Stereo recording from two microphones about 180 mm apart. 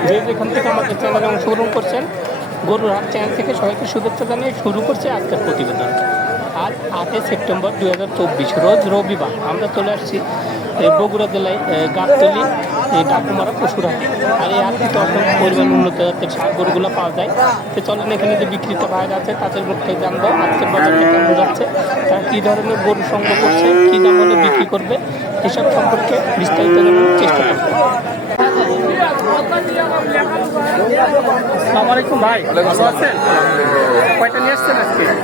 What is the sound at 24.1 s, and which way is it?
Speech, 70° right (ahead or behind).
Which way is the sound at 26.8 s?
Centre (ahead or behind).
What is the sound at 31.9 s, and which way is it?
A man's voice, 10° right (ahead or behind).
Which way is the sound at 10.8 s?
Centre (ahead or behind).